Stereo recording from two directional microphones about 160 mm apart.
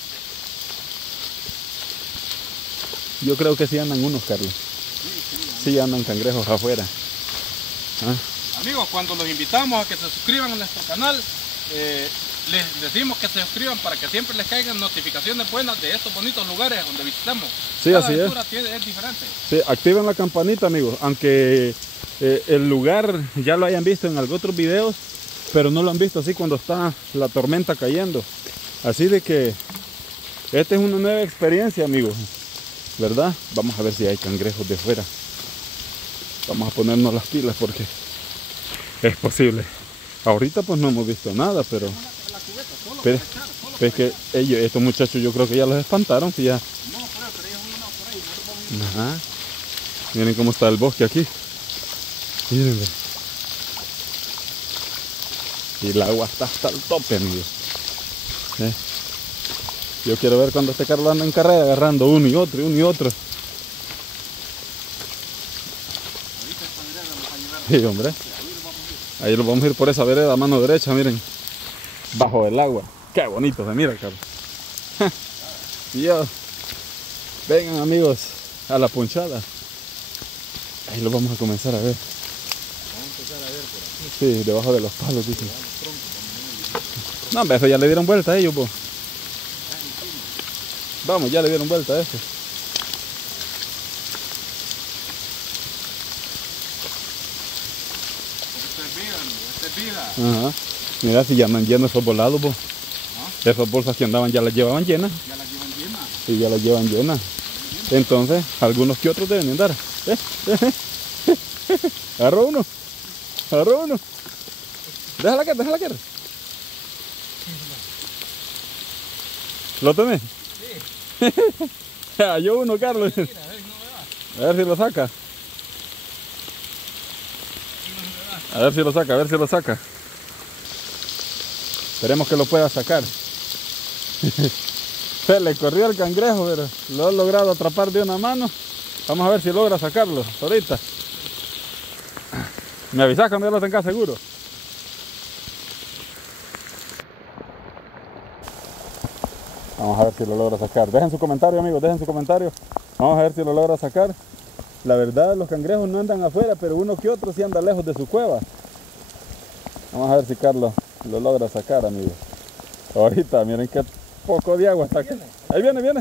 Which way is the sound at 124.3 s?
5° right (ahead or behind).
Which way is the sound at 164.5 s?
40° right (ahead or behind).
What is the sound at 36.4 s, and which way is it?
Speech, 10° right (ahead or behind).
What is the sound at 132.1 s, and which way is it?
Speech, 10° left (ahead or behind).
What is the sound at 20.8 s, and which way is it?
Speech, 10° right (ahead or behind).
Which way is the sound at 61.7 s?
5° right (ahead or behind).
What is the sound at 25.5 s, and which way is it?
Speech, 35° right (ahead or behind).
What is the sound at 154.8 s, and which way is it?
Speech, 40° right (ahead or behind).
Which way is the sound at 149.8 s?
30° right (ahead or behind).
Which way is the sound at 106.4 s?
25° right (ahead or behind).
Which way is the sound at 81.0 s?
20° right (ahead or behind).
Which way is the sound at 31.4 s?
20° right (ahead or behind).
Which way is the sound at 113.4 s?
15° right (ahead or behind).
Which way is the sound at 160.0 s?
25° right (ahead or behind).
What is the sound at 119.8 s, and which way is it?
Speech, 10° right (ahead or behind).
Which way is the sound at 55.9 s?
5° right (ahead or behind).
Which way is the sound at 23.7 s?
5° right (ahead or behind).